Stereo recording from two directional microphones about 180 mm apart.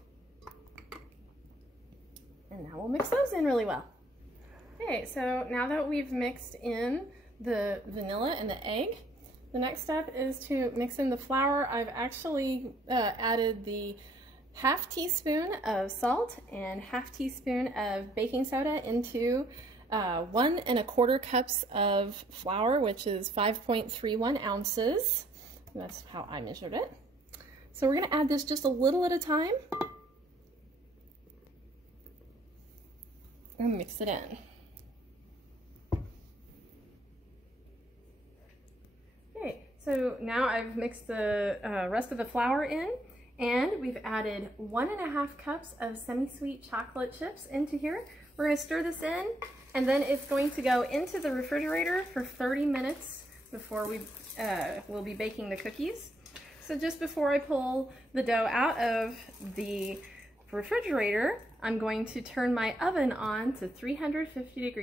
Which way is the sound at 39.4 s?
5° right (ahead or behind).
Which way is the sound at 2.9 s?
Centre (ahead or behind).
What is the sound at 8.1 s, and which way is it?
A woman's voice, 25° right (ahead or behind).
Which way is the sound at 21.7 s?
30° right (ahead or behind).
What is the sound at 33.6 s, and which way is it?
A woman's voice, 40° right (ahead or behind).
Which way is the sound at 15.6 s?
Centre (ahead or behind).